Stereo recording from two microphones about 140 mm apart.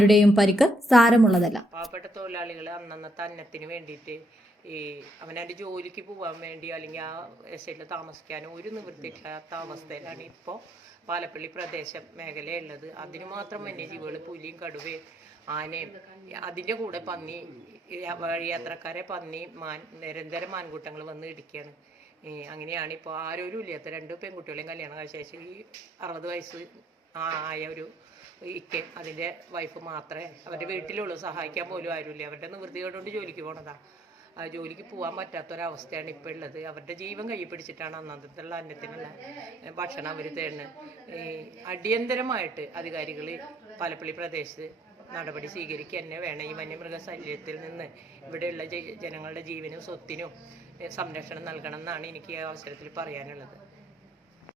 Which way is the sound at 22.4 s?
15° right (ahead or behind).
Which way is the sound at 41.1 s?
90° right.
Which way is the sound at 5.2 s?
25° right (ahead or behind).